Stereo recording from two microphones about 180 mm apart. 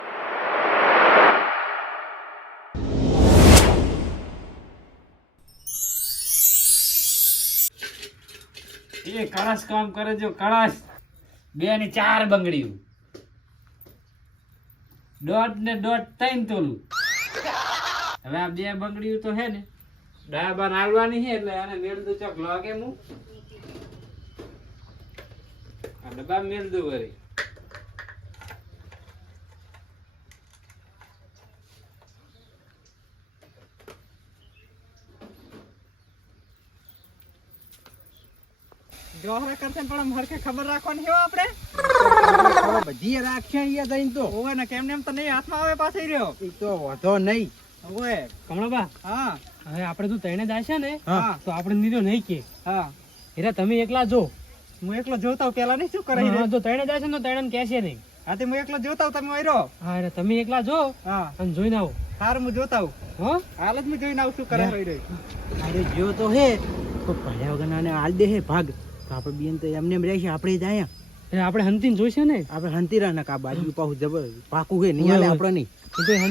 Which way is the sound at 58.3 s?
60° right (ahead or behind).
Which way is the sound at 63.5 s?
65° right (ahead or behind).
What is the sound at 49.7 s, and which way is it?
Speech, centre (ahead or behind).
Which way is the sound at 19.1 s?
Centre (ahead or behind).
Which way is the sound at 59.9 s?
Centre (ahead or behind).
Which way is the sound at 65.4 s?
55° right (ahead or behind).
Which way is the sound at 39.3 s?
60° right (ahead or behind).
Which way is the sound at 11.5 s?
Centre (ahead or behind).